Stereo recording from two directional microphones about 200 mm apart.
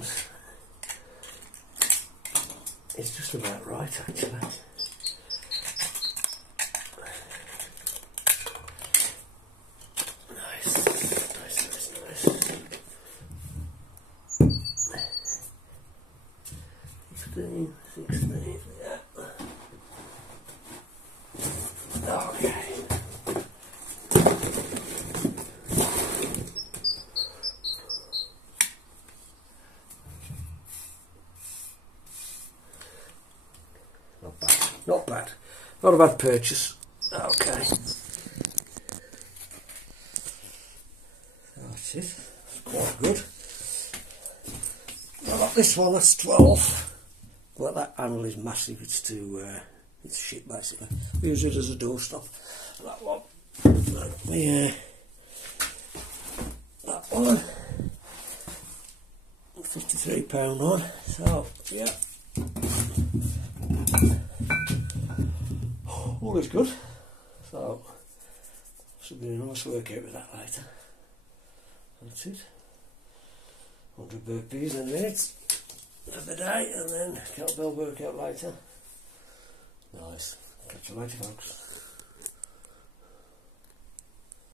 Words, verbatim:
It's just about right, actually. Nice, nice, nice, nice. Fifteen, sixteen, yeah. Okay. Not bad, not bad. Not a bad purchase. Okay. That's it. That's quite good. I got this one, that's twelve. But that handle is massive, it's too, uh, it's shit basically. We use it as a doorstop. That one. Yeah. That one. fifty-three pound on. So, yeah. All is good. So, should be a nice workout with that later. That's it. one hundred burpees in a minute of the day, and then kettlebell workout later. Nice. Catch you later, folks.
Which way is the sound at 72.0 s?
10° right (ahead or behind).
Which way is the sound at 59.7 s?
35° right (ahead or behind).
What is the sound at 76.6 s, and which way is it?
Speech, 10° right (ahead or behind).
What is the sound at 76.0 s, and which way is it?
Speech, 5° left (ahead or behind).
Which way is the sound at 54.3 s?
30° right (ahead or behind).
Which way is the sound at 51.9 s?
20° right (ahead or behind).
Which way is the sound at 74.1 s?
Centre (ahead or behind).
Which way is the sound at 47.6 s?
10° right (ahead or behind).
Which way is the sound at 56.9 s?
25° right (ahead or behind).